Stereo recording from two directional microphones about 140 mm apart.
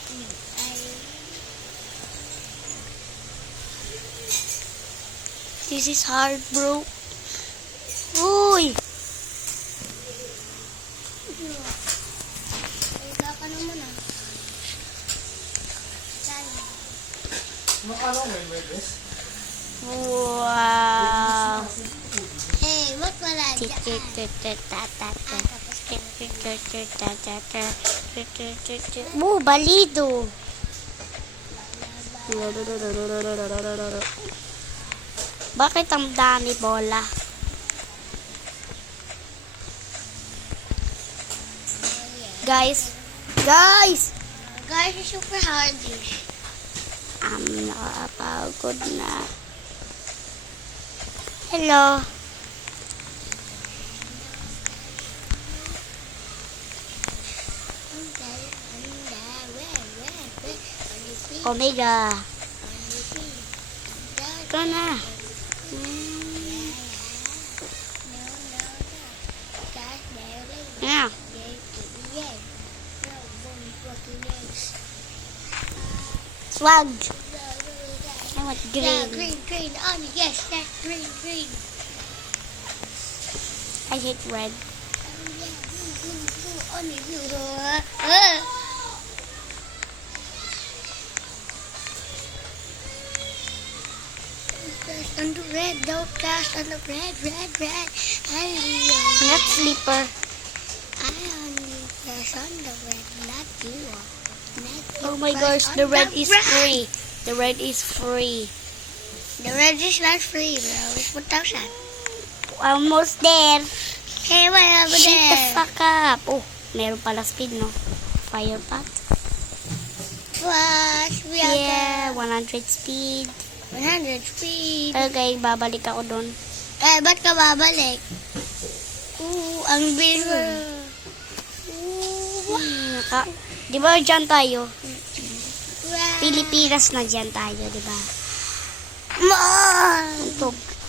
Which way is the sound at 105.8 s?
15° right (ahead or behind).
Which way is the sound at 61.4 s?
15° right (ahead or behind).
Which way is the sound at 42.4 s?
5° right (ahead or behind).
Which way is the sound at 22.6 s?
10° left (ahead or behind).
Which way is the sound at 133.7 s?
5° right (ahead or behind).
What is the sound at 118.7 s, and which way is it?
Speech, 30° right (ahead or behind).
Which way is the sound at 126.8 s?
25° left (ahead or behind).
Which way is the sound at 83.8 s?
15° right (ahead or behind).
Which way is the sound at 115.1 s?
15° left (ahead or behind).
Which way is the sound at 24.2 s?
10° right (ahead or behind).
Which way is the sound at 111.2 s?
15° left (ahead or behind).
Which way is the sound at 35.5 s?
15° right (ahead or behind).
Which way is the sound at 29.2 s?
15° right (ahead or behind).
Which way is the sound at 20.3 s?
5° right (ahead or behind).